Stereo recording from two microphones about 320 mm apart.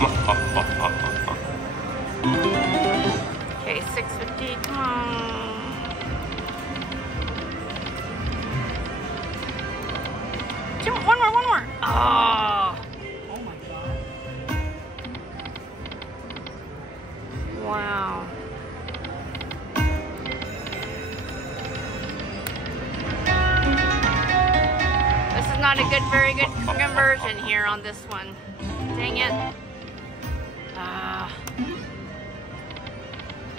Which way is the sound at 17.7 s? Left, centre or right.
Centre.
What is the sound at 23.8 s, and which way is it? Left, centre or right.
Music, right.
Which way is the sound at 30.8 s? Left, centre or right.
Centre.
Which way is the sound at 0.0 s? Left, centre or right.
Centre.